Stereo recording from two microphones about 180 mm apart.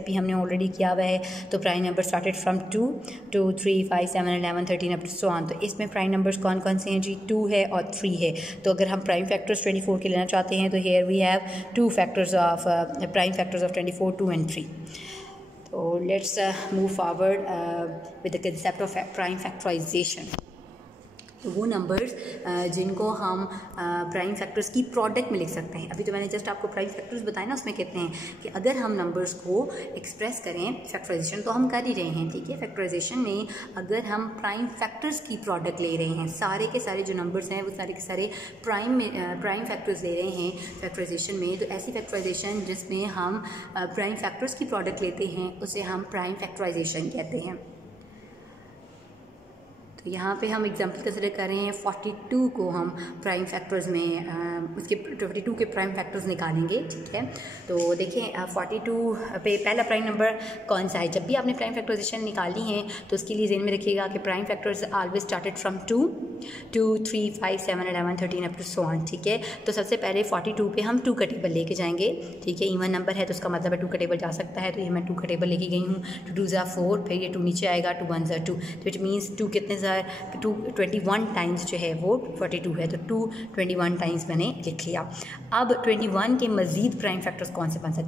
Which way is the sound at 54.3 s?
5° right (ahead or behind).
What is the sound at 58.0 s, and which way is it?
A woman's voice, 20° right (ahead or behind).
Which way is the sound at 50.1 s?
15° right (ahead or behind).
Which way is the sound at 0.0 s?
Centre (ahead or behind).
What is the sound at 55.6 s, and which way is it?
A woman's voice, 20° right (ahead or behind).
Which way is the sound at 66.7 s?
5° left (ahead or behind).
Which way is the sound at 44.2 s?
10° right (ahead or behind).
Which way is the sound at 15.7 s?
5° right (ahead or behind).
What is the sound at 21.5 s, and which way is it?
Speech, 15° right (ahead or behind).